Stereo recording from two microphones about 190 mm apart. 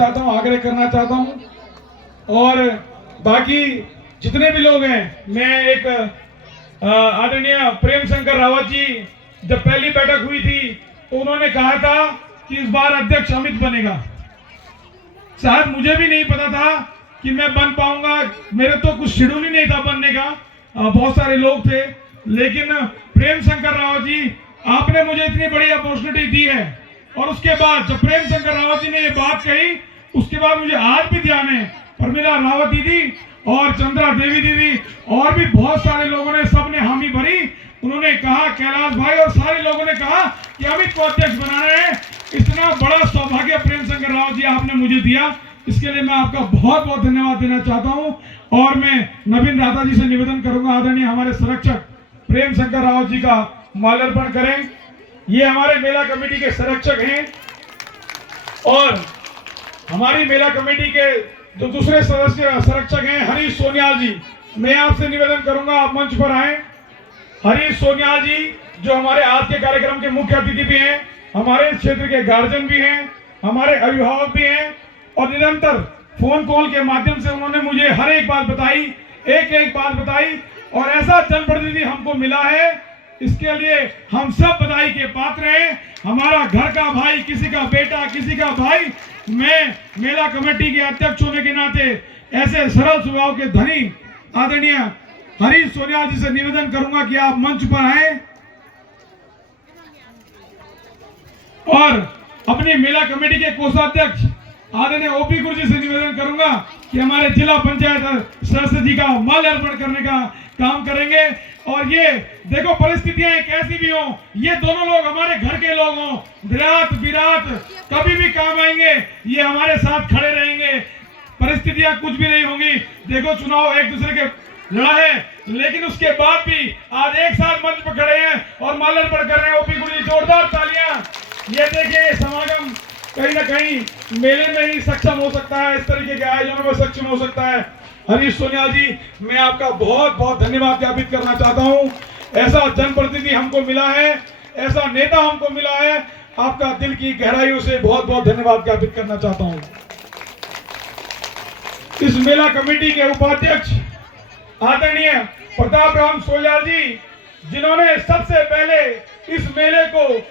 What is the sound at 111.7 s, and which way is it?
A man's voice, 40° left (ahead or behind).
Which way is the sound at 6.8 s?
40° left (ahead or behind).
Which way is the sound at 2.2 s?
65° left (ahead or behind).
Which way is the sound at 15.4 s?
40° left (ahead or behind).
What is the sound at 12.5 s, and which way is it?
A man's voice, 40° left (ahead or behind).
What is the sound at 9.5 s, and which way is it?
A man's voice, 40° left (ahead or behind).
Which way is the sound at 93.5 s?
65° left (ahead or behind).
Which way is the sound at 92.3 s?
45° left (ahead or behind).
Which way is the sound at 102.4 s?
35° left (ahead or behind).